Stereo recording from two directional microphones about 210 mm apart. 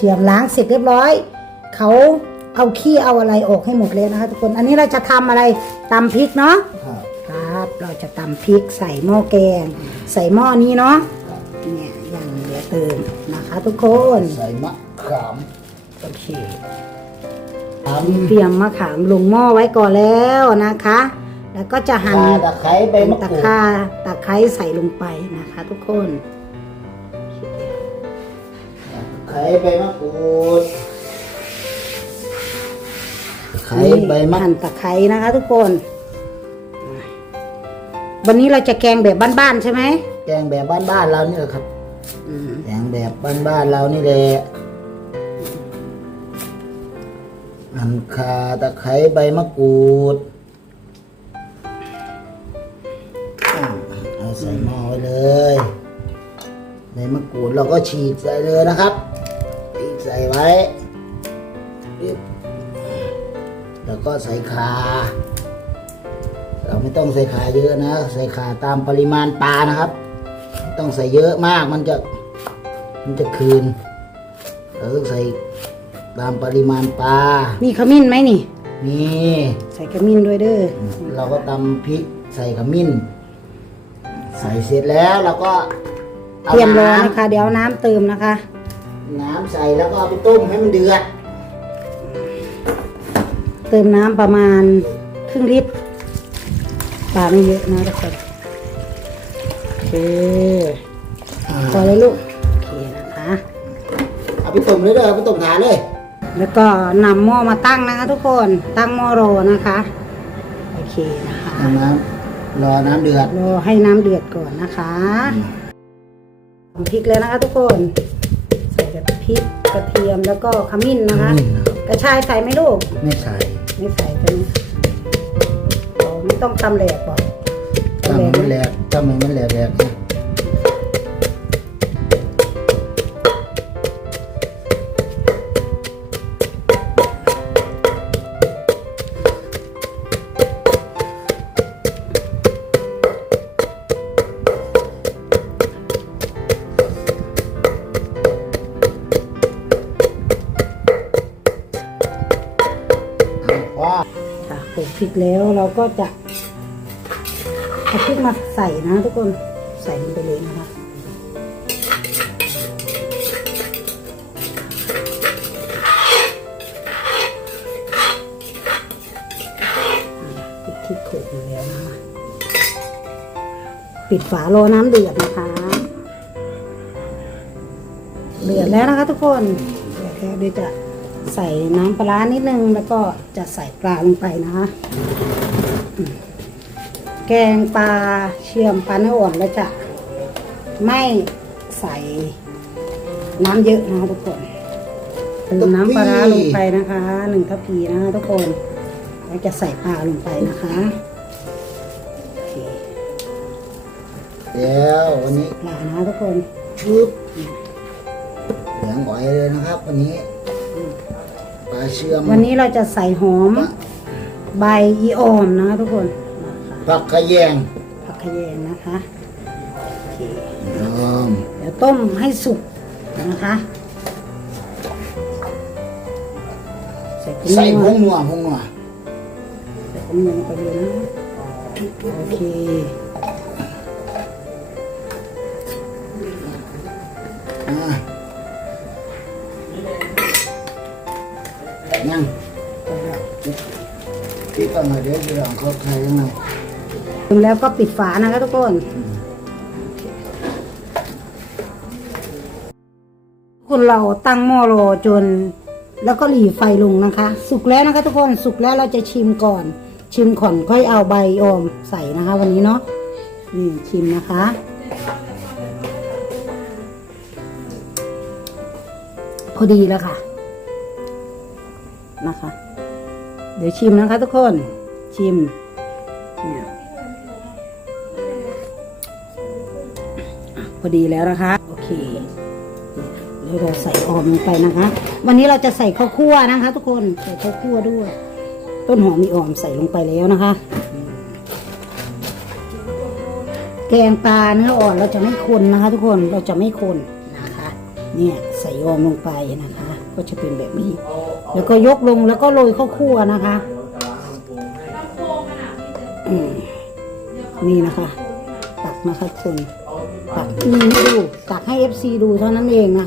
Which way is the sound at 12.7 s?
15° right (ahead or behind).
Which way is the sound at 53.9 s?
30° left (ahead or behind).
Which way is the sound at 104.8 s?
30° right (ahead or behind).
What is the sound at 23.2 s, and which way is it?
Speech, 5° right (ahead or behind).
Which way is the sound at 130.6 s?
10° left (ahead or behind).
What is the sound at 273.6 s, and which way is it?
Speech, 5° left (ahead or behind).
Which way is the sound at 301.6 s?
25° left (ahead or behind).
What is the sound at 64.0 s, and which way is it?
Speech, 20° left (ahead or behind).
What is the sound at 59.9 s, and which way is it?
Music, 35° left (ahead or behind).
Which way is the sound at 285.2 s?
35° left (ahead or behind).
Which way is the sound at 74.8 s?
5° left (ahead or behind).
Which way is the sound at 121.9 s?
5° right (ahead or behind).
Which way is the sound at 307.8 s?
30° left (ahead or behind).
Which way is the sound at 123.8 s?
5° right (ahead or behind).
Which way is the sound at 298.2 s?
30° left (ahead or behind).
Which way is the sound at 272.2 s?
15° left (ahead or behind).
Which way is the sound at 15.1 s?
Centre (ahead or behind).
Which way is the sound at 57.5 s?
5° left (ahead or behind).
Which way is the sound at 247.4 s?
5° right (ahead or behind).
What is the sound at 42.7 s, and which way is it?
Speech, 10° right (ahead or behind).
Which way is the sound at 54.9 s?
30° left (ahead or behind).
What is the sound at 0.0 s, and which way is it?
Speech, 15° right (ahead or behind).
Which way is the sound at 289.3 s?
30° left (ahead or behind).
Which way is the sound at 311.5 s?
20° left (ahead or behind).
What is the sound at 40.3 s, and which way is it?
Speech, 15° right (ahead or behind).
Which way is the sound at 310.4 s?
20° left (ahead or behind).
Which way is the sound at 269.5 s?
15° left (ahead or behind).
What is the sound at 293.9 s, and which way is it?
Speech, 40° left (ahead or behind).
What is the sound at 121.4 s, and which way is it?
Music, centre (ahead or behind).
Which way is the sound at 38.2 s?
Centre (ahead or behind).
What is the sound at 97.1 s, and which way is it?
A man's voice, centre (ahead or behind).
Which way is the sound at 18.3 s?
5° right (ahead or behind).